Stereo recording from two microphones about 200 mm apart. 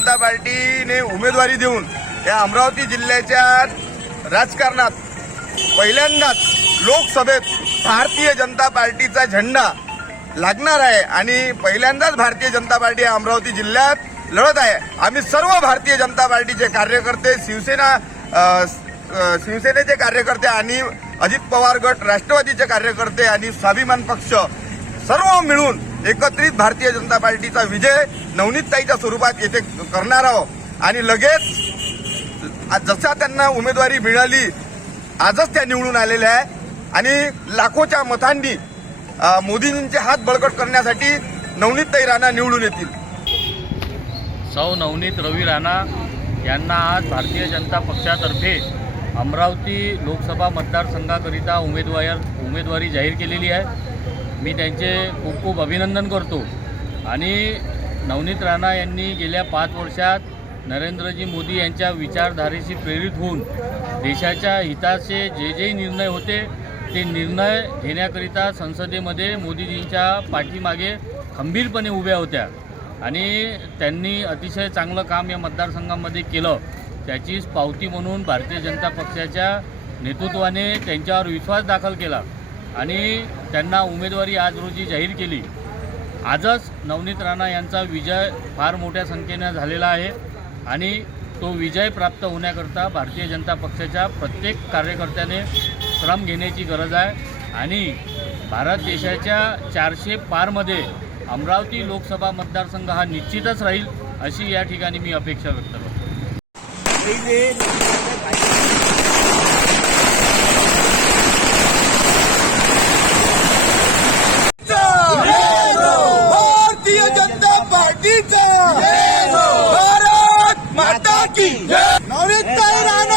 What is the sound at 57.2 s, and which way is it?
Speech, 45° left (ahead or behind).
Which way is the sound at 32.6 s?
Centre (ahead or behind).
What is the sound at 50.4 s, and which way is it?
A man's voice, 15° right (ahead or behind).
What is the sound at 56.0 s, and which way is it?
A man's voice, 15° right (ahead or behind).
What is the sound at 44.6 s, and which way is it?
Speech, 20° left (ahead or behind).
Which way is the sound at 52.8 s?
45° left (ahead or behind).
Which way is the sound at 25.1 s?
Centre (ahead or behind).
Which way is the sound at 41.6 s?
5° left (ahead or behind).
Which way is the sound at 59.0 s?
45° left (ahead or behind).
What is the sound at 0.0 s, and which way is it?
Speech, 5° left (ahead or behind).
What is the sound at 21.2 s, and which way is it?
Speech, 5° left (ahead or behind).